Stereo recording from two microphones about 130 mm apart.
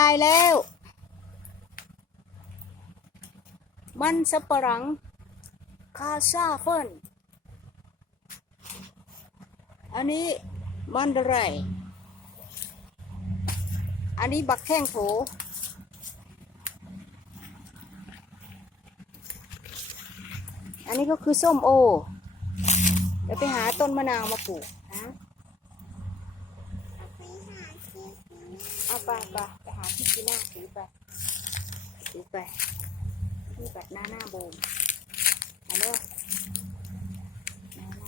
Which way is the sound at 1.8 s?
90° left.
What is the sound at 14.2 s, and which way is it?
A woman's voice, 20° left (ahead or behind).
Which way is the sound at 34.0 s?
90° left.